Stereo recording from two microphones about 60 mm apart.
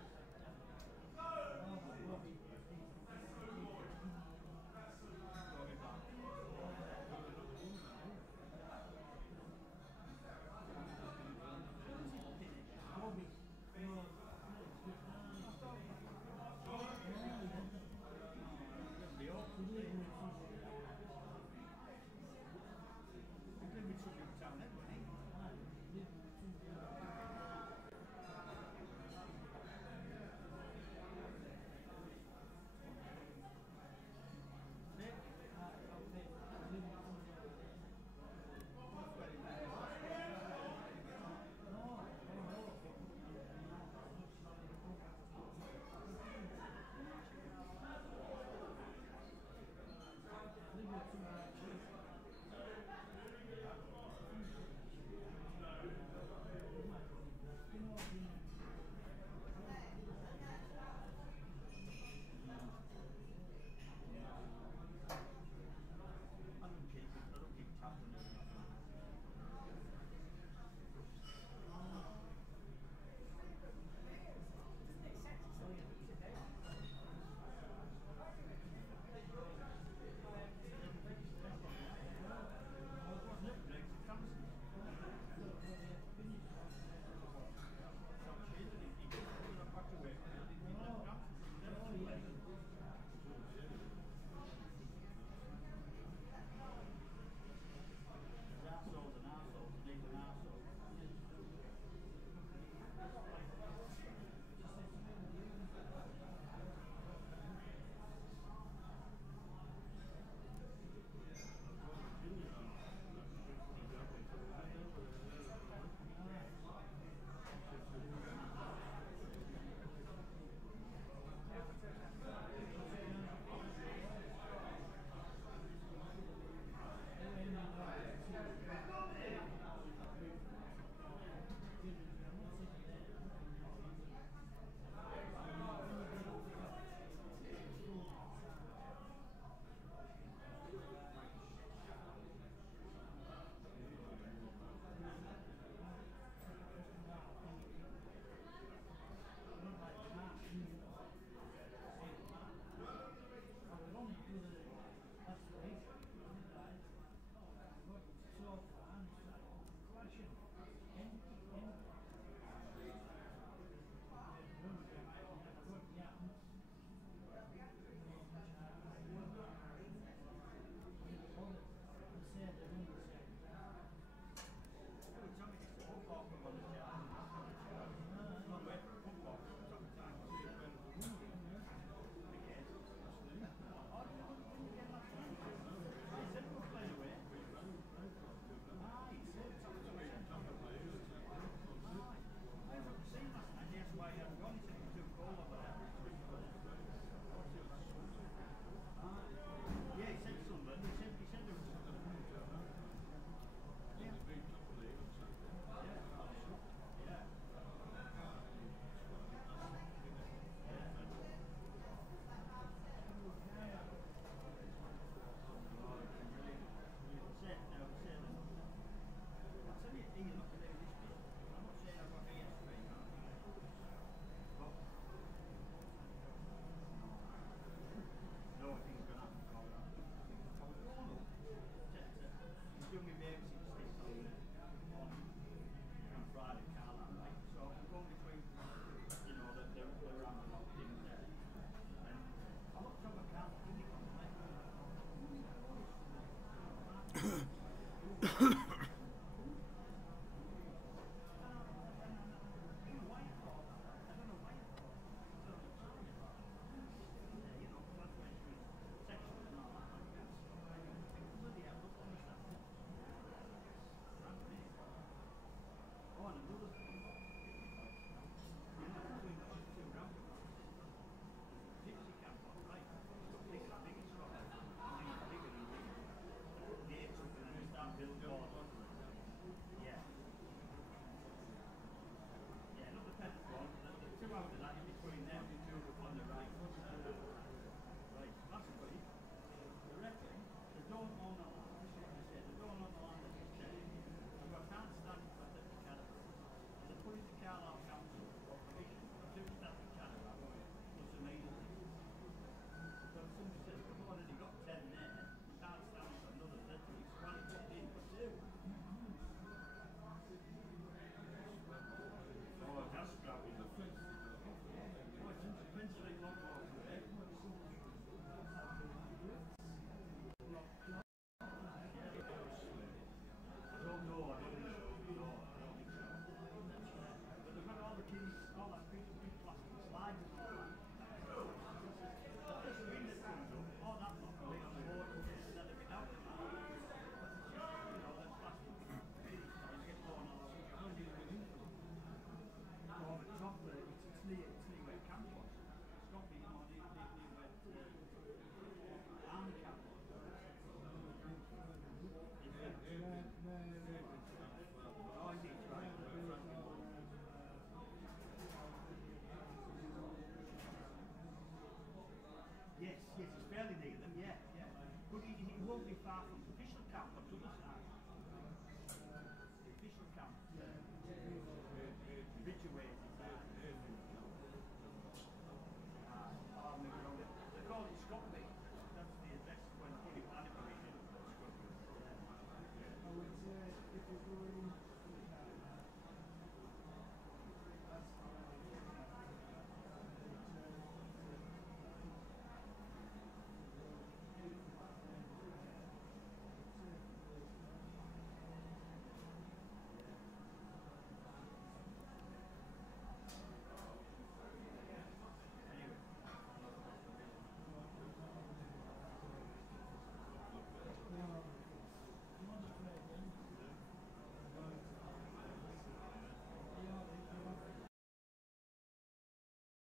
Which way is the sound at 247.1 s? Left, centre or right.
Centre.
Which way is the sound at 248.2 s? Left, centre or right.
Centre.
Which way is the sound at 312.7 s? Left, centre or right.
Centre.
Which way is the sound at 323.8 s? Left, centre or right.
Centre.